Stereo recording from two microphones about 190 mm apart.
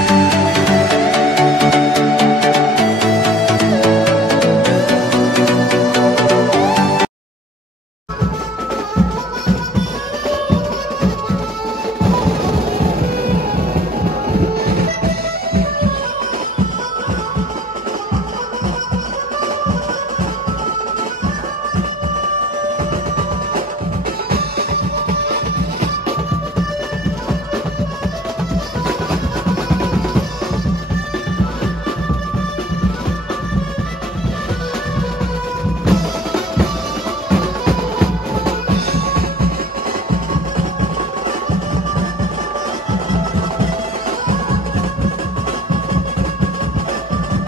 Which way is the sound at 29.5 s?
Centre (ahead or behind).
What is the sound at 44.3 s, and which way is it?
Music, 45° right (ahead or behind).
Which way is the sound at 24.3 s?
55° right (ahead or behind).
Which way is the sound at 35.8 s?
Centre (ahead or behind).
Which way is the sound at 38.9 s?
55° right (ahead or behind).